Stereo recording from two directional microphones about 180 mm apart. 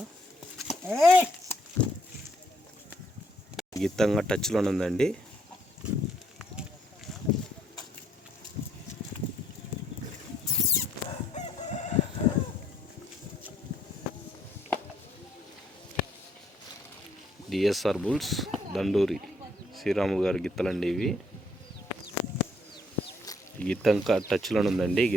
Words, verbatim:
గీతంగా టచ్లో ఉందండి. DSR bulls దండూరి Sriramulu గారి గిత్తలండి ఇవి. గీతంగా టచ్లో ఉందండి.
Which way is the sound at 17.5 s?
Centre (ahead or behind).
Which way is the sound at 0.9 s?
Centre (ahead or behind).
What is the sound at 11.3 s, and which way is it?
Crowing, 40° left (ahead or behind).